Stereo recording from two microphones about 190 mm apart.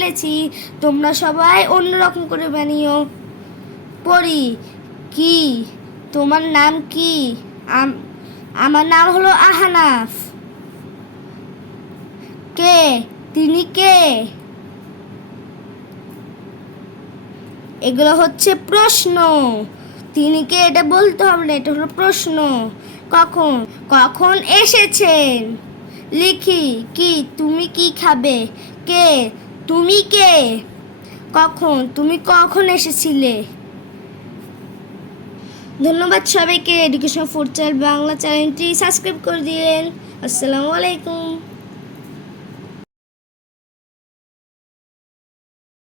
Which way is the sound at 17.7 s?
45° left (ahead or behind).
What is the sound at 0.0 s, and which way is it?
A woman's voice, 50° left (ahead or behind).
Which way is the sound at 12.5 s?
50° left (ahead or behind).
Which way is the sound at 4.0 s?
45° left (ahead or behind).